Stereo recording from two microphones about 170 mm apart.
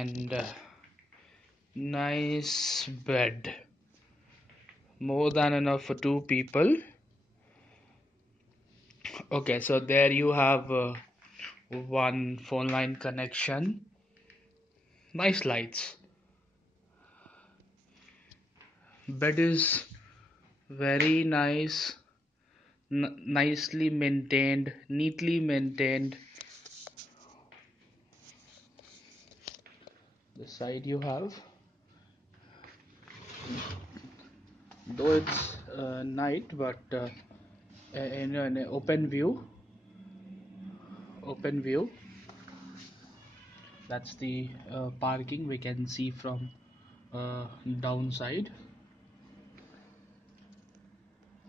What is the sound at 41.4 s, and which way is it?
Speech, 5° left (ahead or behind).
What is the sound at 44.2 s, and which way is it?
Speech, 15° left (ahead or behind).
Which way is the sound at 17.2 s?
10° left (ahead or behind).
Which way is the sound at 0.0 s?
5° right (ahead or behind).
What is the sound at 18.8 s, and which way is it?
Speech, 10° left (ahead or behind).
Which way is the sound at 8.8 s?
5° left (ahead or behind).